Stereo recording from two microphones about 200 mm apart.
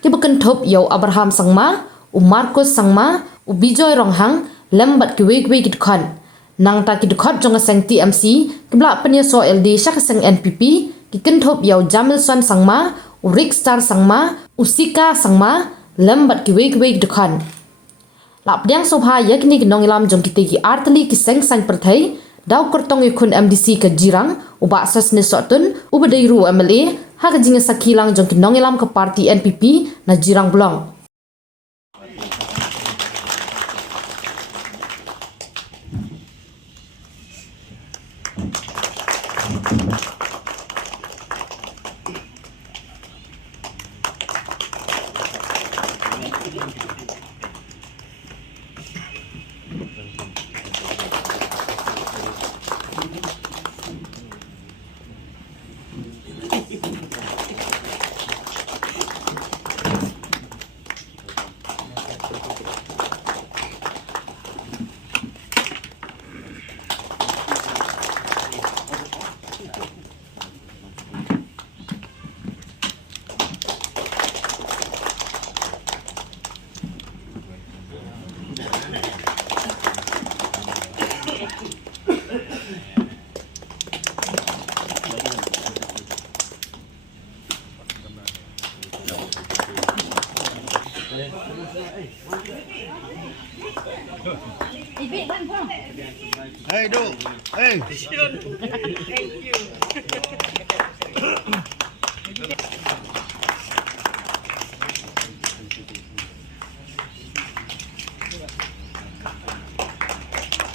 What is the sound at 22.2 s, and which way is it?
A woman's voice, 20° left (ahead or behind).